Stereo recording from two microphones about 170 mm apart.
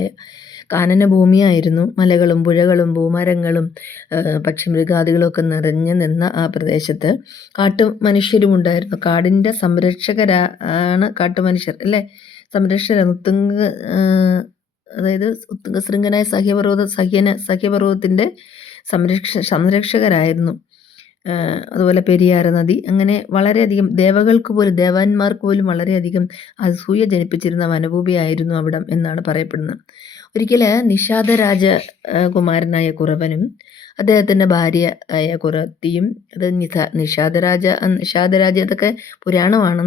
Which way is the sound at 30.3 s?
20° left (ahead or behind).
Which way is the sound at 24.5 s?
20° left (ahead or behind).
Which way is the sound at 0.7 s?
15° left (ahead or behind).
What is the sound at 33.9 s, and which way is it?
Speech, 20° left (ahead or behind).